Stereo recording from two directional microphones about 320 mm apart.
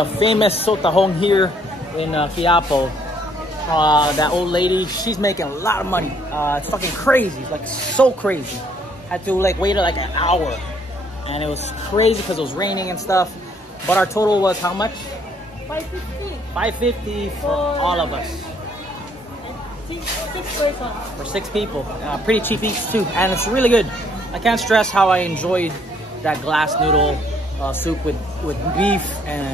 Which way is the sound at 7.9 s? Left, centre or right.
Centre.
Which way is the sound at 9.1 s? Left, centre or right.
Centre.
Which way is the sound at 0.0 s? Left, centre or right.
Centre.